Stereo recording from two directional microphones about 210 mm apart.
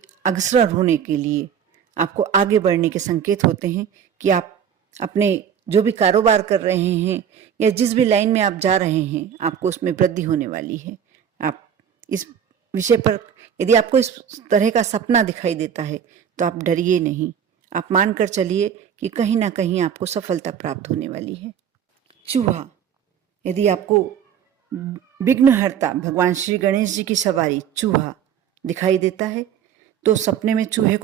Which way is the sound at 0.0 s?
35° right (ahead or behind).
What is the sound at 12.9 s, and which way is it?
Speech, 15° right (ahead or behind).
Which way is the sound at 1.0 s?
35° right (ahead or behind).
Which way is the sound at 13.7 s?
30° right (ahead or behind).